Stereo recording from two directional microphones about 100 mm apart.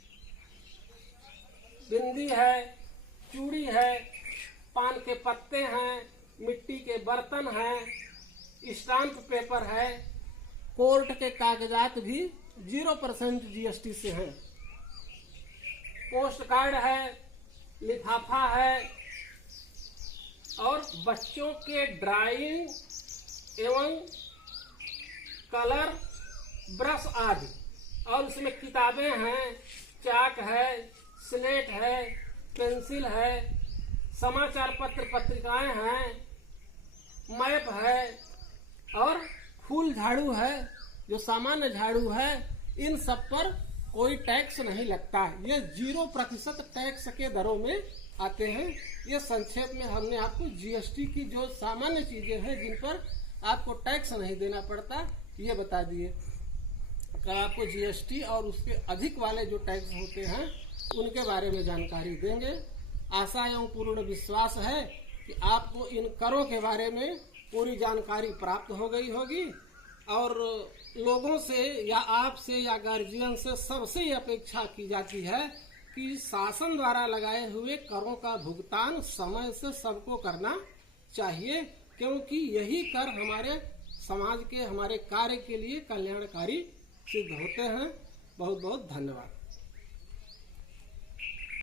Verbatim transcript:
बिंदी है, चूड़ी है, पान के पत्ते हैं, मिट्टी के बर्तन हैं, स्टाम्प पेपर है, कोर्ट के कागजात भी जीरो परसेंट जीएसटी से हैं। पोस्ट कार्ड है, लिफाफा है और बच्चों के ड्राइंग एवं कलर ब्रश आदि, और उसमें किताबें हैं, चाक है, स्लेट है, पेंसिल है, समाचार पत्र पत्रिकाएं हैं, मैप है और फूल झाड़ू है, जो सामान्य झाड़ू है, इन सब पर कोई टैक्स नहीं लगता है। ये जीरो प्रतिशत टैक्स के दरों में आते हैं। ये संक्षेप में हमने आपको जीएसटी की जो सामान्य चीजें हैं जिन पर आपको टैक्स नहीं देना पड़ता, ये बता दिए। अगर आपको जीएसटी और उसके अधिक वाले जो टैक्स होते हैं उनके बारे में जानकारी देंगे। आशा एवं पूर्ण विश्वास है कि आपको इन करों के बारे में पूरी जानकारी प्राप्त हो गई होगी और लोगों से या आपसे या गार्जियन से सबसे ये अपेक्षा की जाती है कि शासन द्वारा लगाए हुए करों का भुगतान समय से सबको करना चाहिए, क्योंकि यही कर हमारे समाज के, हमारे कार्य के लिए कल्याणकारी सिद्ध होते हैं। बहुत बहुत धन्यवाद।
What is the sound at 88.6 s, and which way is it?
A woman's voice, 60° right (ahead or behind).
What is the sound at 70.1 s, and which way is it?
A woman's voice, 55° right (ahead or behind).